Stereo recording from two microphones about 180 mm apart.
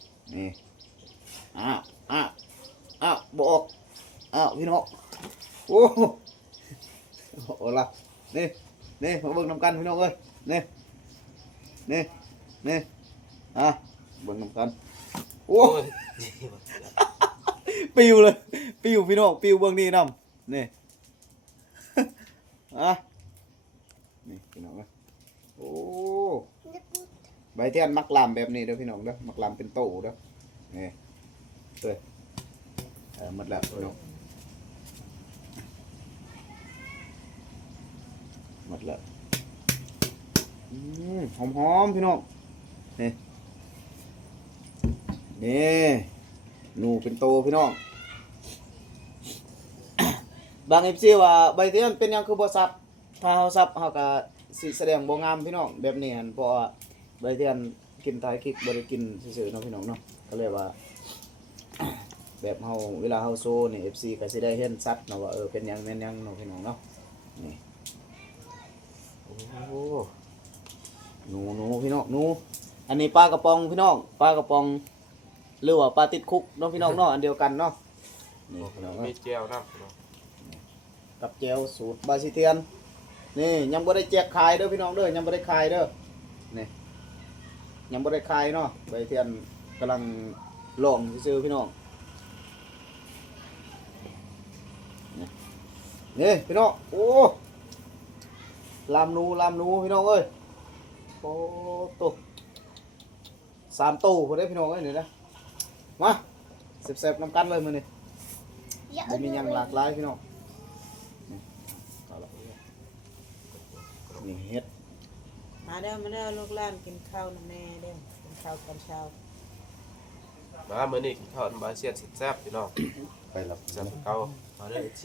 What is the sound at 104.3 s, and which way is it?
A man's voice, 35° right (ahead or behind).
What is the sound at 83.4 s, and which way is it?
A man's voice, 30° right (ahead or behind).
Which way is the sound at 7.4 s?
35° right (ahead or behind).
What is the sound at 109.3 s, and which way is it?
Speech, 30° right (ahead or behind).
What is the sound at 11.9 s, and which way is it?
A man's voice, 35° right (ahead or behind).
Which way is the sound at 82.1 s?
25° right (ahead or behind).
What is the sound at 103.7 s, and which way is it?
Speech, 30° right (ahead or behind).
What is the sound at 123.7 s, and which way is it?
A man's voice, 30° right (ahead or behind).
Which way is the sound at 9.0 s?
40° right (ahead or behind).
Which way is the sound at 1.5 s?
35° right (ahead or behind).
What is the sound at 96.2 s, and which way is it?
A man's voice, 30° right (ahead or behind).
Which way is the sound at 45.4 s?
35° right (ahead or behind).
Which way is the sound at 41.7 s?
40° right (ahead or behind).